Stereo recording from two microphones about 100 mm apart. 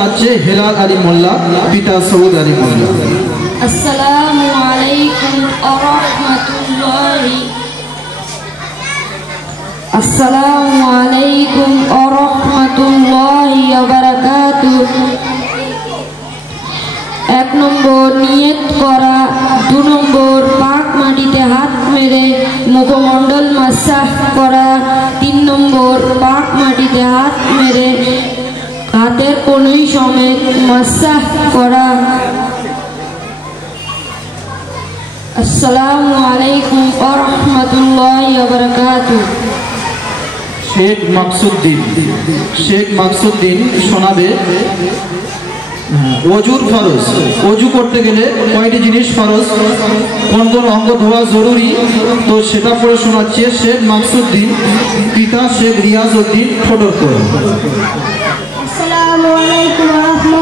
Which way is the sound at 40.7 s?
40° right (ahead or behind).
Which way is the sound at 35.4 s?
40° right (ahead or behind).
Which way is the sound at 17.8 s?
40° right (ahead or behind).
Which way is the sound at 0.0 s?
45° right (ahead or behind).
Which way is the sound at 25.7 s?
35° right (ahead or behind).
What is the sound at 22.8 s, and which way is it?
Music, 40° right (ahead or behind).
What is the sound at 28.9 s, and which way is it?
A woman's voice, 40° right (ahead or behind).